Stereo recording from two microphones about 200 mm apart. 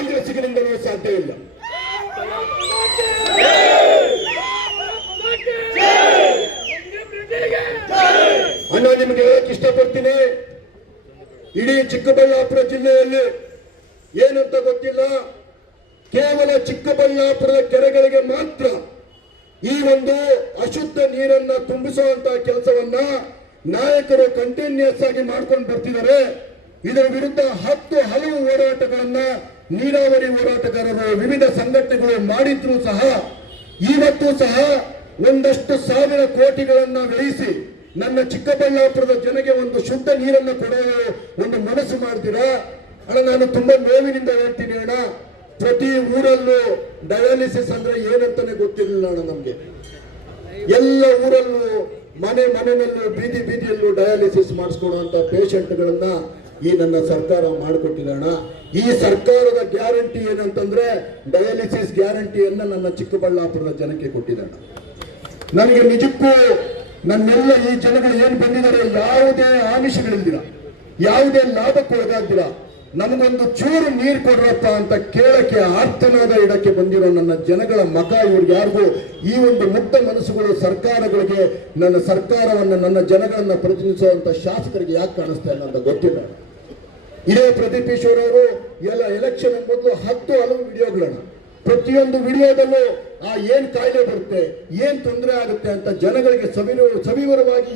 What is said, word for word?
ಕಾಂಗ್ರೆಸ್ಸಿಗೆ ನಿಲ್ಲಲು ಸಾಧ್ಯವಿಲ್ಲ. ಅಣ್ಣ, ನಿಮಗೆ ಹೇಳಕ್ ಇಷ್ಟಪಡ್ತೀನಿ, ಇಡೀ ಚಿಕ್ಕಬಳ್ಳಾಪುರ ಜಿಲ್ಲೆಯಲ್ಲಿ ಏನಂತ ಗೊತ್ತಿಲ್ಲ, ಕೇವಲ ಚಿಕ್ಕಬಳ್ಳಾಪುರದ ಕೆರೆಗಳಿಗೆ ಮಾತ್ರ ಈ ಒಂದು ಅಶುದ್ಧ ನೀರನ್ನ ತುಂಬಿಸುವಂತ ಕೆಲಸವನ್ನ ನಾಯಕರು ಕಂಟಿನ್ಯೂಸ್ ಆಗಿ ಮಾಡ್ಕೊಂಡು ಬರ್ತಿದ್ದಾರೆ. ಇದರ ವಿರುದ್ಧ ಹತ್ತು ಹಲವು ಹೋರಾಟಗಳನ್ನ ನೀರಾವರಿ ಹೋರಾಟಗಾರರು ವಿವಿಧ ಸಂಘಟನೆಗಳು ಮಾಡಿದ್ರು ಸಹ ಇವತ್ತು ಸಹ ಒಂದಷ್ಟು ಸಾವಿರ ಕೋಟಿಗಳನ್ನ ವ್ಯಯಿಸಿ ನನ್ನ ಚಿಕ್ಕಬಳ್ಳಾಪುರದ ಜನಗೆ ಒಂದು ಶುದ್ಧ ನೀರನ್ನು ಕೊಡೋ ಒಂದು ಮನಸ್ಸು ಮಾಡ್ತೀರಾ? ಅಣ್ಣ, ನಾನು ತುಂಬಾ ನೋವಿನಿಂದ ಹೇಳ್ತೀನಿ ಅಣ್ಣ, ಪ್ರತಿ ಊರಲ್ಲೂ ಡಯಾಲಿಸಿಸ್ ಅಂದ್ರೆ ಏನಂತಾನೆ ಗೊತ್ತಿರಲಿಲ್ಲ ಅಣ್ಣ ನಮ್ಗೆ. ಎಲ್ಲ ಊರಲ್ಲೂ ಮನೆ ಮನೆಯಲ್ಲೂ ಬೀದಿ ಬೀದಿಯಲ್ಲೂ ಡಯಾಲಿಸಿಸ್ ಮಾಡಿಸ್ಕೊಡುವಂತ ಪೇಷಂಟ್ಗಳನ್ನ ಈ ನನ್ನ ಸರ್ಕಾರ ಮಾಡಿಕೊಟ್ಟಿಲ್ಲ ಅಣ್ಣ. ಈ ಸರ್ಕಾರದ ಗ್ಯಾರಂಟಿ ಏನಂತಂದ್ರೆ ಡಯಾಲಿಸಿಸ್ ಗ್ಯಾರಂಟಿಯನ್ನ ನನ್ನ ಚಿಕ್ಕಬಳ್ಳಾಪುರದ ಜನಕ್ಕೆ ಕೊಟ್ಟಿದ್ದಾನೆ. ನನಗೆ ನಿಜಕ್ಕೂ ನನ್ನೆಲ್ಲ ಈ ಜನಗಳು ಏನ್ ಬಂದಿದ್ದಾರೆ ಯಾವುದೇ ಆಮಿಷಗಳಿಲ್ದಿರ, ಯಾವುದೇ ಲಾಭಕ್ಕೆ ಒಳಗಾಗ್ದಿರ, ನಮಗೊಂದು ಚೂರು ನೀರು ಕೊಡ್ರಪ್ಪ ಅಂತ ಕೇಳಕ್ಕೆ ಆರ್ತನಾದ ಇಡಕ್ಕೆ ಬಂದಿರೋ ನನ್ನ ಜನಗಳ ಮಗ ಇವ್ರಿಗೆ ಯಾರಿಗೂ ಈ ಒಂದು ಮುಕ್ತ ಮನಸ್ಸುಗಳು ಸರ್ಕಾರಗಳಿಗೆ, ನನ್ನ ಸರ್ಕಾರವನ್ನ ನನ್ನ ಜನಗಳನ್ನ ಪ್ರತಿನಿಧಿಸುವಂತ ಶಾಸಕರಿಗೆ ಯಾಕೆ ಕಾಣಿಸ್ತಾ ಇಲ್ಲ ಅಂತ ಗೊತ್ತಿಲ್ಲ. ಇದೇ ಪ್ರದೀಪ್ ಈಶ್ವರ್ ಅವರು ಎಲ್ಲ ಎಲೆಕ್ಷನ್ ಮೊದಲು ಹತ್ತು ಹಲವು ವಿಡಿಯೋಗಳನ್ನ, ಪ್ರತಿಯೊಂದು ವಿಡಿಯೋದಲ್ಲೂ ಆ ಏನ್ ಕಾಯಿಲೆ ಬರುತ್ತೆ, ಏನ್ ತೊಂದರೆ ಆಗುತ್ತೆ ಅಂತ ಜನಗಳಿಗೆ ಸವಿರ ಸವಿವರವಾಗಿ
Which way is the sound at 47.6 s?
60° right (ahead or behind).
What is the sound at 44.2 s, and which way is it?
A man's voice, 60° right (ahead or behind).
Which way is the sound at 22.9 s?
55° right (ahead or behind).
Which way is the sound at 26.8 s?
60° right (ahead or behind).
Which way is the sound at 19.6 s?
55° right (ahead or behind).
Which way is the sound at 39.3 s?
60° right (ahead or behind).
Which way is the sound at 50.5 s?
60° right (ahead or behind).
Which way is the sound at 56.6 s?
60° right (ahead or behind).